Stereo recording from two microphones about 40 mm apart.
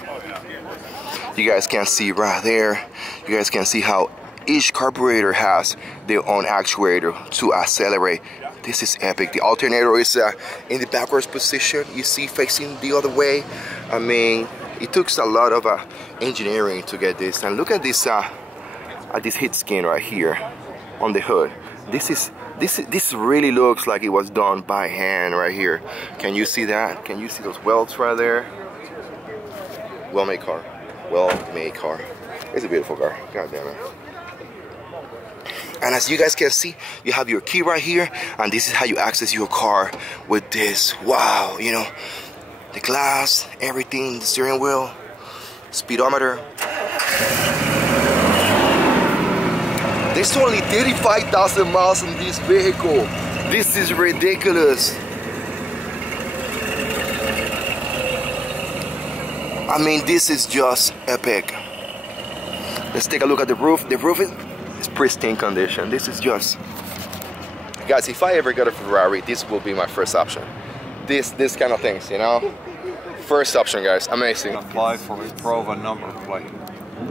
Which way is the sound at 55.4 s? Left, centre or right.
Right.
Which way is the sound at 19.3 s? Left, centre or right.
Right.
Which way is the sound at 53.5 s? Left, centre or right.
Left.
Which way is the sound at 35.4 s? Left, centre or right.
Centre.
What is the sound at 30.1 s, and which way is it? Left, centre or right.
Speech, centre.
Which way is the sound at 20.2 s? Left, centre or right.
Right.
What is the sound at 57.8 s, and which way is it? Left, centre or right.
Vehicle, right.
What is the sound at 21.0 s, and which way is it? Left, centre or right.
Speech, right.